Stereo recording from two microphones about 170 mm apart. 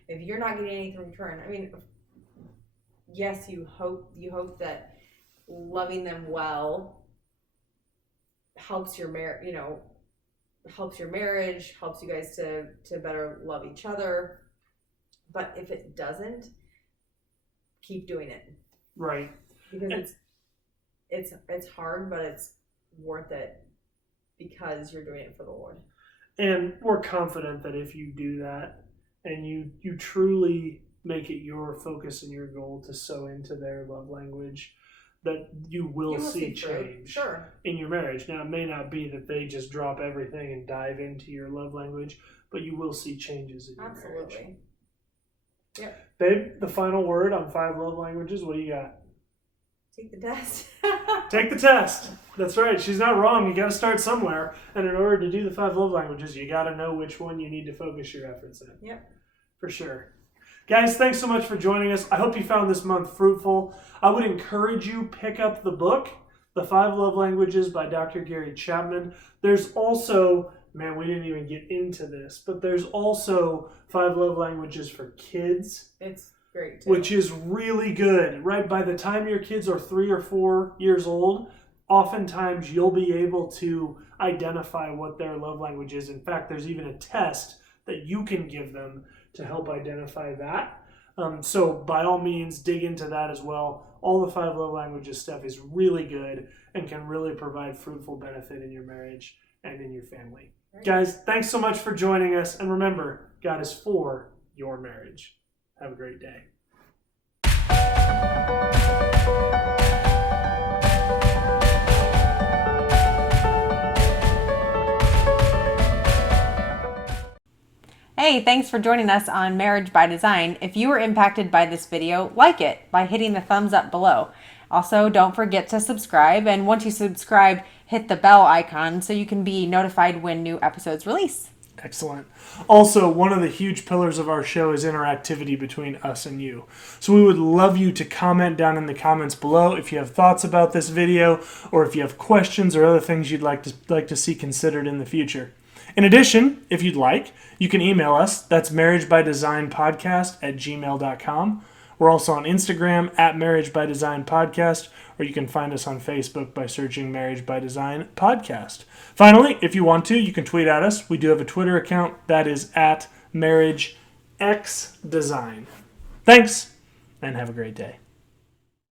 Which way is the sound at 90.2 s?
15° right (ahead or behind).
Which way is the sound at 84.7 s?
10° right (ahead or behind).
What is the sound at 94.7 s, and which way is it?
Speech, 10° right (ahead or behind).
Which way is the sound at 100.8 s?
10° right (ahead or behind).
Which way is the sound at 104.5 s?
5° right (ahead or behind).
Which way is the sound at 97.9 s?
5° right (ahead or behind).